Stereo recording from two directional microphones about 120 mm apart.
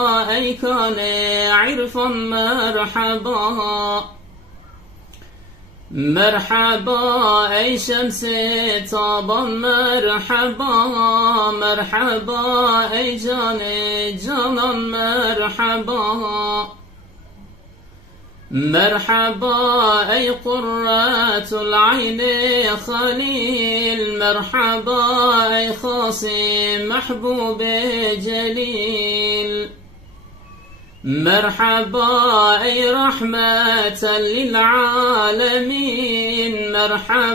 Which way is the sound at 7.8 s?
30° right (ahead or behind).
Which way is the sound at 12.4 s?
15° right (ahead or behind).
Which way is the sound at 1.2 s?
30° right (ahead or behind).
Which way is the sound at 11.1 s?
25° right (ahead or behind).